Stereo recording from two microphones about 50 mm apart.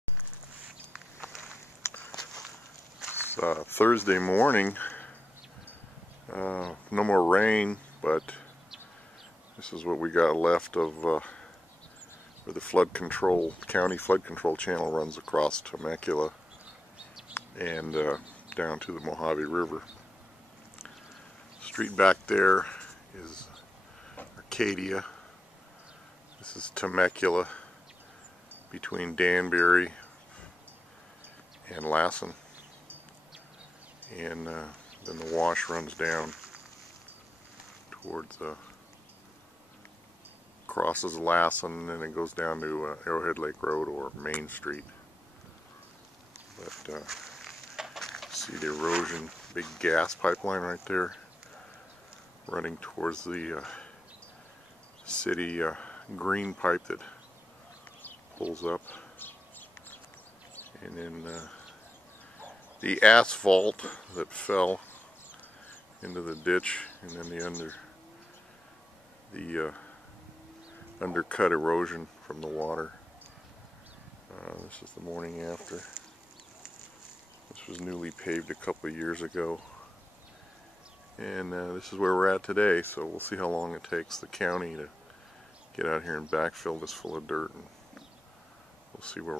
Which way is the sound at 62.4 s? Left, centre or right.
Left.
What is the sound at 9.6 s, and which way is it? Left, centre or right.
Speech, centre.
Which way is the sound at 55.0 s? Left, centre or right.
Centre.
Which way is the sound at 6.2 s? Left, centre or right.
Left.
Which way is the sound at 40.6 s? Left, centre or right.
Left.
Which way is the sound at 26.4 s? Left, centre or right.
Left.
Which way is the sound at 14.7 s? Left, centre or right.
Centre.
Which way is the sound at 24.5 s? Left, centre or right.
Centre.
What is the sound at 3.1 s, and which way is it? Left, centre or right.
Speech, left.